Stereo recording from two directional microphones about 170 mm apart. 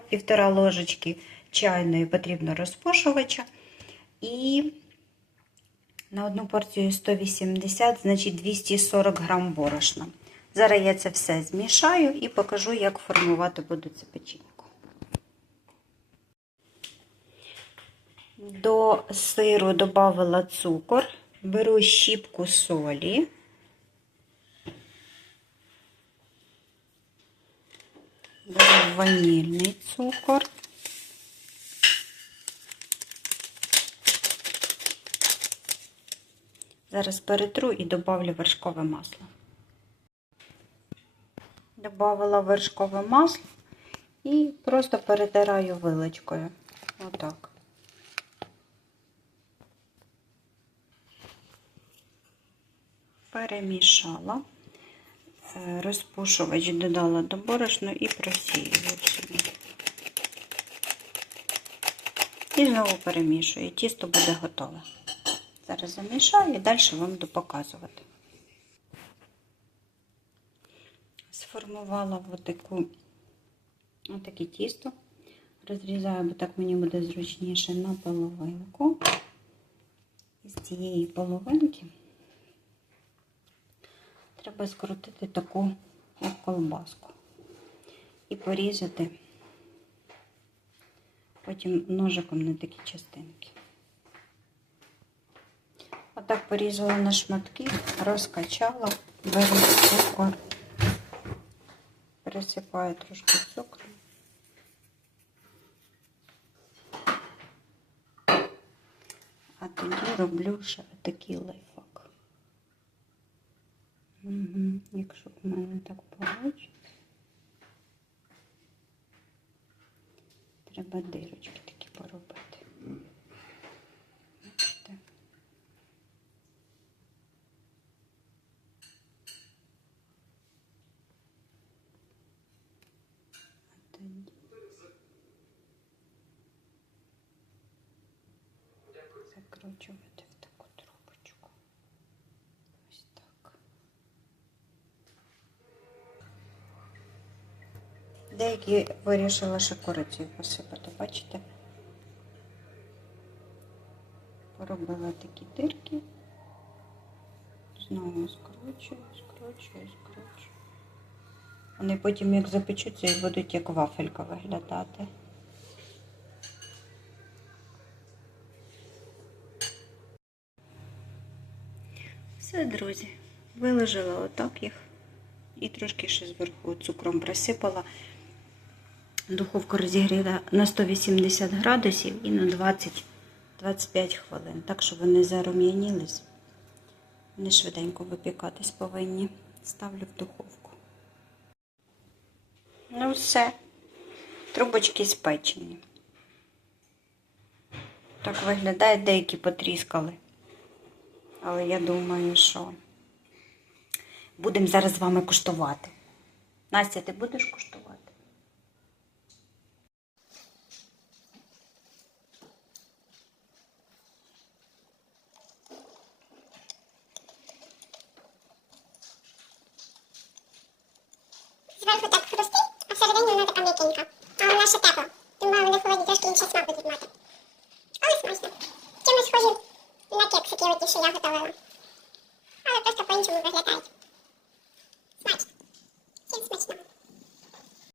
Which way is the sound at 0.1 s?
Centre (ahead or behind).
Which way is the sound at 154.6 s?
5° left (ahead or behind).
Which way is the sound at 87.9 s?
5° left (ahead or behind).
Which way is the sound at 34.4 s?
20° right (ahead or behind).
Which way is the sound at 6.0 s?
5° right (ahead or behind).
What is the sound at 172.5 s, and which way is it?
A woman's voice, 10° left (ahead or behind).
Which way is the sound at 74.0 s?
5° left (ahead or behind).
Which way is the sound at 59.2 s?
25° right (ahead or behind).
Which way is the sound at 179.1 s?
Centre (ahead or behind).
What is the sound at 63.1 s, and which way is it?
Speech, 10° right (ahead or behind).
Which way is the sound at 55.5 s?
10° right (ahead or behind).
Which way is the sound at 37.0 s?
25° right (ahead or behind).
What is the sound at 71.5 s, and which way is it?
Speech, 5° left (ahead or behind).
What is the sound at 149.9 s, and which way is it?
Speech, 10° left (ahead or behind).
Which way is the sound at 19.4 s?
10° right (ahead or behind).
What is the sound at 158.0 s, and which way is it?
Speech, centre (ahead or behind).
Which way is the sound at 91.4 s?
5° left (ahead or behind).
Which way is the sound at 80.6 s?
15° left (ahead or behind).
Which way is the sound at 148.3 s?
Centre (ahead or behind).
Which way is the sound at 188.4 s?
10° right (ahead or behind).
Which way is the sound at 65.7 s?
20° right (ahead or behind).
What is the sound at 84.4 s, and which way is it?
Speech, 5° left (ahead or behind).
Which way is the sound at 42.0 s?
Centre (ahead or behind).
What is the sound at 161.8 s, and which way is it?
Speech, centre (ahead or behind).